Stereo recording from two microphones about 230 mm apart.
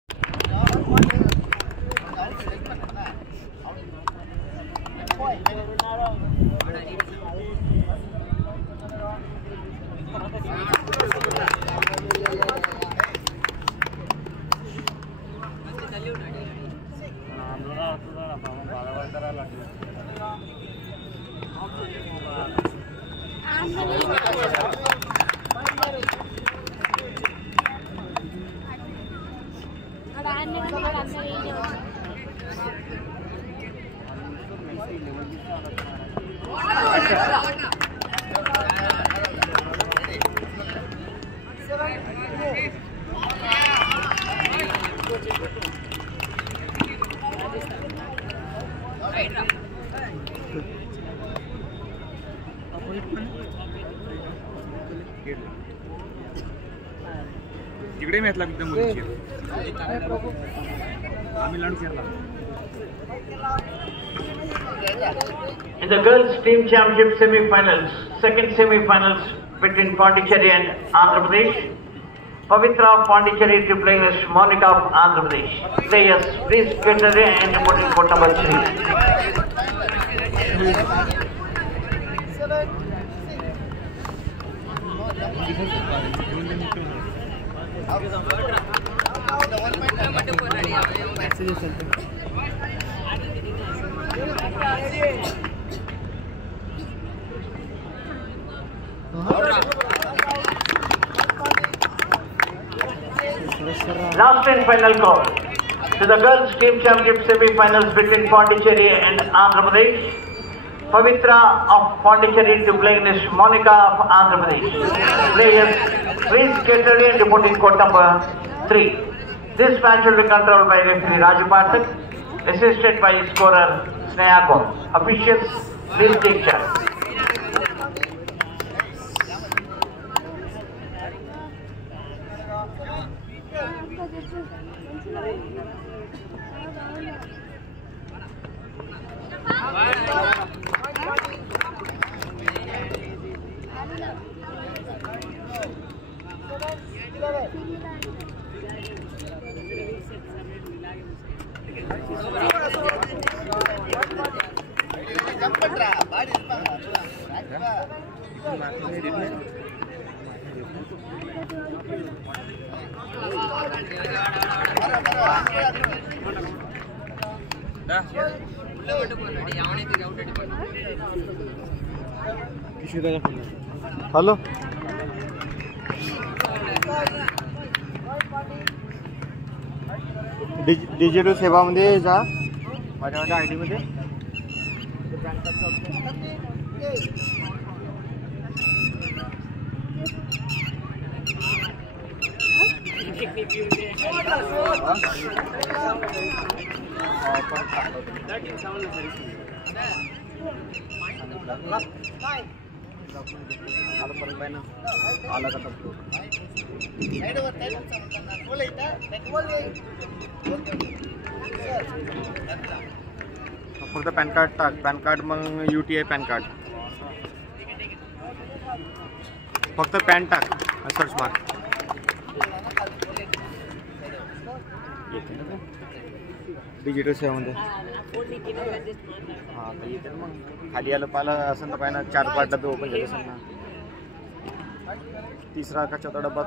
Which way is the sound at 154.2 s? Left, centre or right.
Left.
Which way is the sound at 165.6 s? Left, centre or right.
Left.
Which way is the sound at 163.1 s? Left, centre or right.
Centre.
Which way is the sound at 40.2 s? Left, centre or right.
Left.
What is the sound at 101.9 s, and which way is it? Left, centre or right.
Horse, left.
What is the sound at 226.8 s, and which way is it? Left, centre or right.
A man's voice, left.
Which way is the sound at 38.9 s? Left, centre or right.
Right.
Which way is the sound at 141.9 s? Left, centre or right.
Left.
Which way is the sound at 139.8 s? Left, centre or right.
Left.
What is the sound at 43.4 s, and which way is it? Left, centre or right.
Run, left.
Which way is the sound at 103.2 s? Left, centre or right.
Left.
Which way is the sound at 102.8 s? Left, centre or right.
Left.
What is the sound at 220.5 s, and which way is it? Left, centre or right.
Speech, left.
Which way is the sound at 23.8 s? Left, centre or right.
Left.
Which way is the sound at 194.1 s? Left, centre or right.
Centre.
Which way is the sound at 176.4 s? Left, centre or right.
Left.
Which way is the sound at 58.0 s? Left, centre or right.
Right.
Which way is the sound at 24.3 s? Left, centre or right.
Left.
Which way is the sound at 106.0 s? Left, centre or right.
Centre.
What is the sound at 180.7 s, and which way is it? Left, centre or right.
Speech, centre.